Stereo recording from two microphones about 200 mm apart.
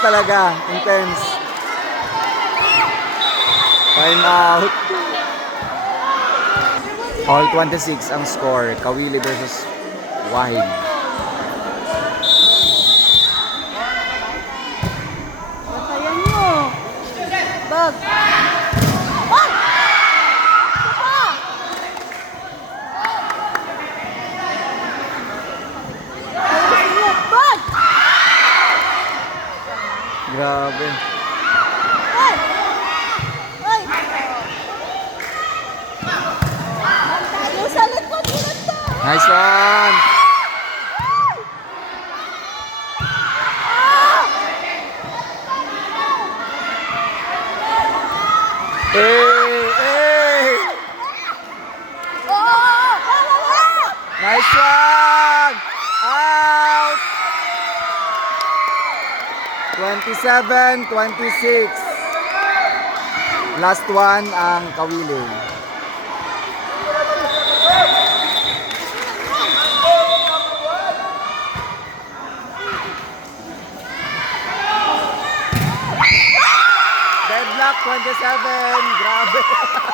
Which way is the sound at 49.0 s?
15° left (ahead or behind).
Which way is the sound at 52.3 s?
15° left (ahead or behind).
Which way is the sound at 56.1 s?
15° left (ahead or behind).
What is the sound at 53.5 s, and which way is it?
Crowd, 10° left (ahead or behind).